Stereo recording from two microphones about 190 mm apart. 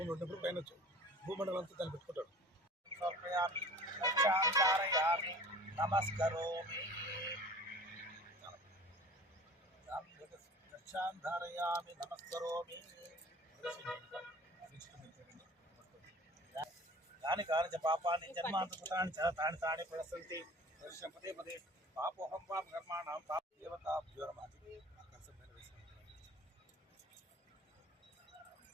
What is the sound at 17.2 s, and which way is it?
A man's voice, 20° right (ahead or behind).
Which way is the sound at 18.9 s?
20° right (ahead or behind).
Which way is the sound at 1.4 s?
10° right (ahead or behind).